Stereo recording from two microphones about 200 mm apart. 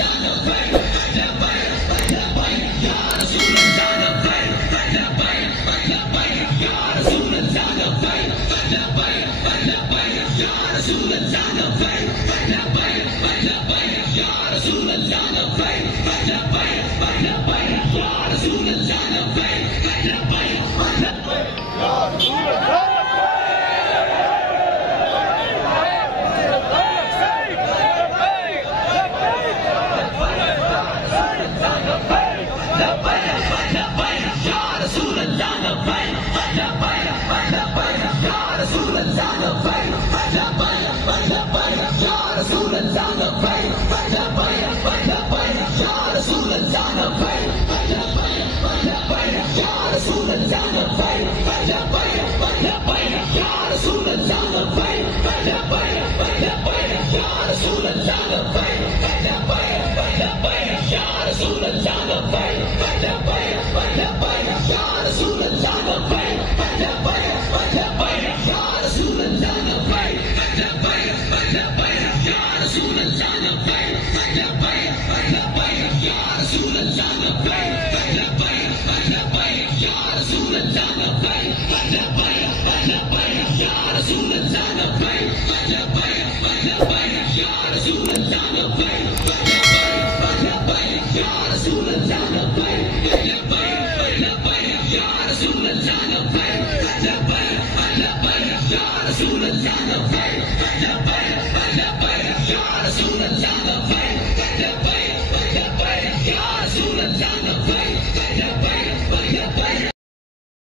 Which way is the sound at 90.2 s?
55° left (ahead or behind).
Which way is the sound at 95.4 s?
55° left (ahead or behind).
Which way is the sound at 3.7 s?
55° left (ahead or behind).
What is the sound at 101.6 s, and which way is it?
Music, 55° left (ahead or behind).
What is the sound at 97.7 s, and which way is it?
Music, 50° left (ahead or behind).